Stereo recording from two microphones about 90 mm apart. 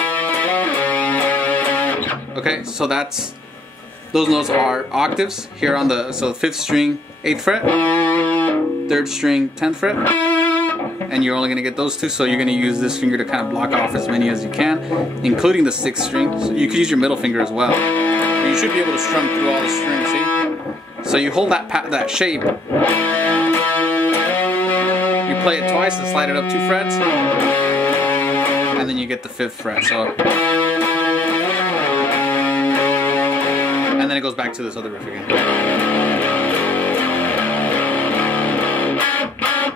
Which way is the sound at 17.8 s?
20° left (ahead or behind).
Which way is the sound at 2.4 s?
5° right (ahead or behind).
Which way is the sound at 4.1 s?
5° right (ahead or behind).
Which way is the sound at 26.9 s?
20° left (ahead or behind).